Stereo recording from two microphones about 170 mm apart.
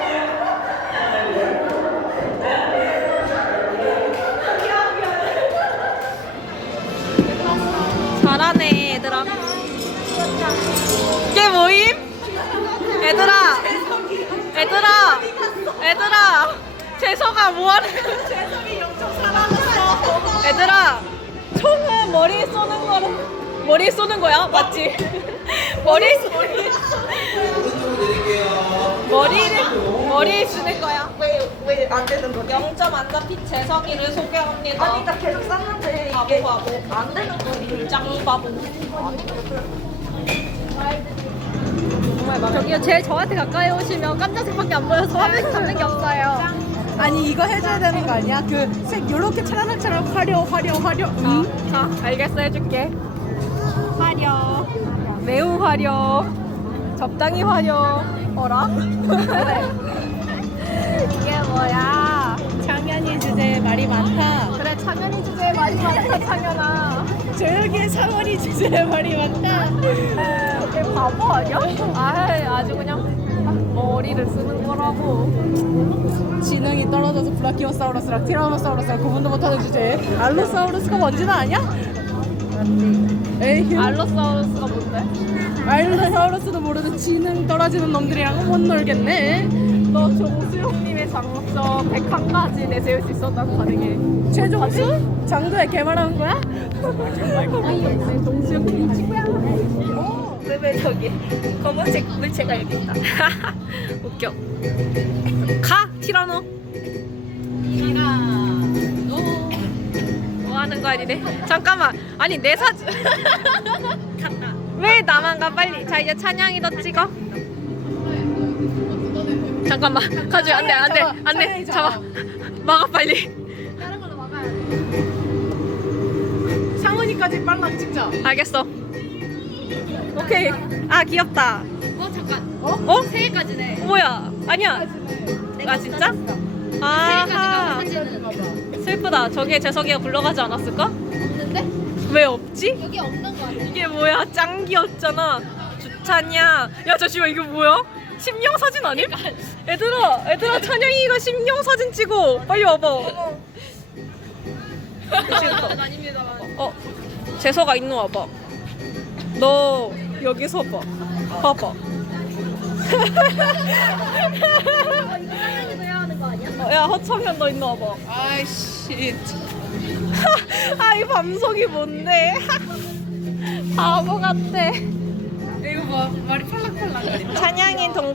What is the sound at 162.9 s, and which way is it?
Speech, 20° left (ahead or behind).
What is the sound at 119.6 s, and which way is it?
Speech, 30° right (ahead or behind).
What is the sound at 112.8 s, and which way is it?
Speech, 45° left (ahead or behind).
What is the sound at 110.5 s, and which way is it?
Music, 5° right (ahead or behind).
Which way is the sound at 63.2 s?
35° right (ahead or behind).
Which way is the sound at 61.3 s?
15° left (ahead or behind).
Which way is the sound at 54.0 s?
45° right (ahead or behind).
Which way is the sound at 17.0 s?
Centre (ahead or behind).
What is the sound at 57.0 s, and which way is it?
Speech, 15° left (ahead or behind).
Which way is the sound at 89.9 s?
10° left (ahead or behind).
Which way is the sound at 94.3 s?
10° right (ahead or behind).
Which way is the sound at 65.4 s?
15° right (ahead or behind).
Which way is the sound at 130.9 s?
Centre (ahead or behind).